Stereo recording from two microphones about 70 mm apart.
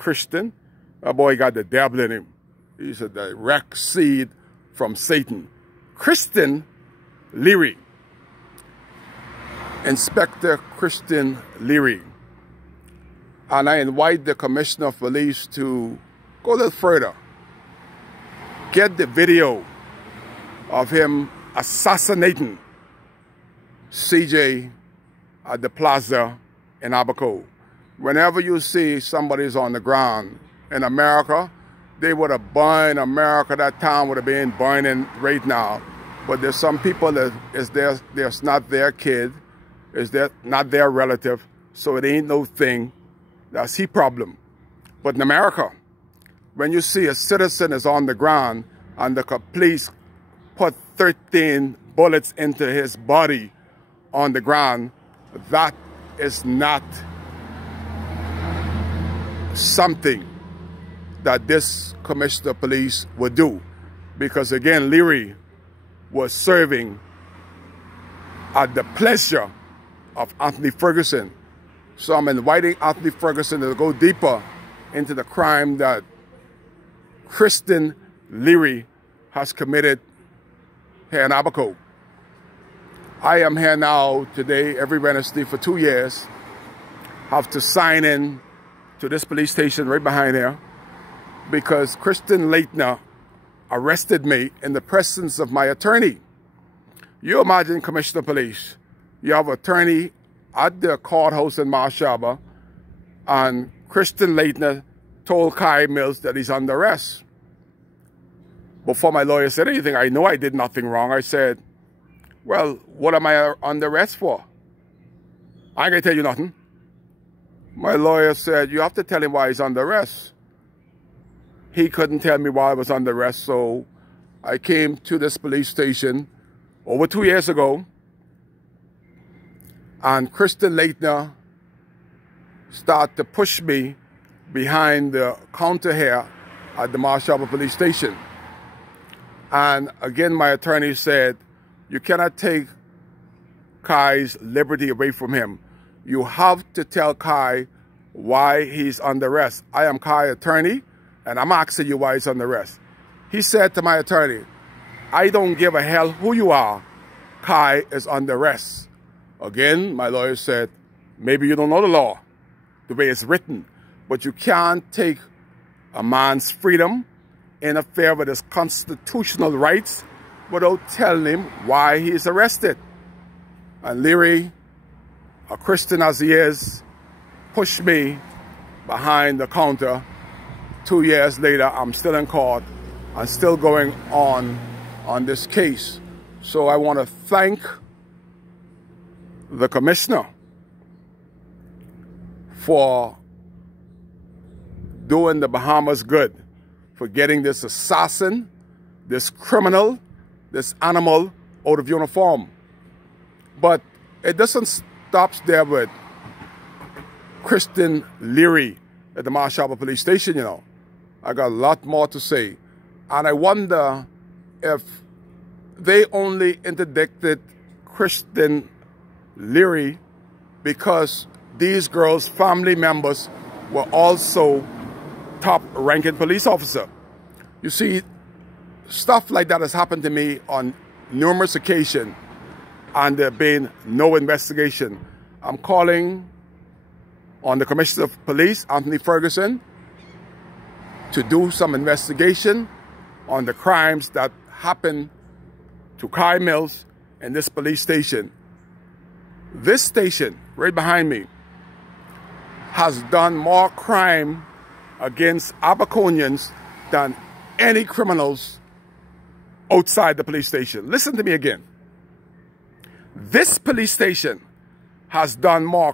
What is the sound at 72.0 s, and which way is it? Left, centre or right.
Speech, right.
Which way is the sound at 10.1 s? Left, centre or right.
Right.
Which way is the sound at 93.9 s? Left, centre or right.
Right.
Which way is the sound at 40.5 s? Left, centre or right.
Right.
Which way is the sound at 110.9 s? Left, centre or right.
Right.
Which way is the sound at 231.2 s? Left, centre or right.
Right.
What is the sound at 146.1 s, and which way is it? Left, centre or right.
Speech, right.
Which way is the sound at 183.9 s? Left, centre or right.
Right.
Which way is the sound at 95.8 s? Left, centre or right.
Right.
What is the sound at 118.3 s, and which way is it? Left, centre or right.
Speech, right.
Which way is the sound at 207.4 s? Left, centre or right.
Right.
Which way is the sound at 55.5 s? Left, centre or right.
Right.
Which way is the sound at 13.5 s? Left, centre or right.
Right.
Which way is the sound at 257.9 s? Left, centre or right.
Right.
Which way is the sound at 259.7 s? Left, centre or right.
Right.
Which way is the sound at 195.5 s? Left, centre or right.
Right.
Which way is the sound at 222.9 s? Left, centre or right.
Right.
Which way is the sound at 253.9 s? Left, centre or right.
Right.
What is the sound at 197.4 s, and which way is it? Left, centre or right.
Speech, right.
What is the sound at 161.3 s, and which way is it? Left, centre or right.
Speech, right.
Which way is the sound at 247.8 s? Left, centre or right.
Right.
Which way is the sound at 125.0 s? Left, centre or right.
Right.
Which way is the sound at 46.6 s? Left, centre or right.
Right.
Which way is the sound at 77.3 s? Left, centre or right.
Right.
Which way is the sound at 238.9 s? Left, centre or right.
Right.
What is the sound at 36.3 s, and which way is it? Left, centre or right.
A man's voice, right.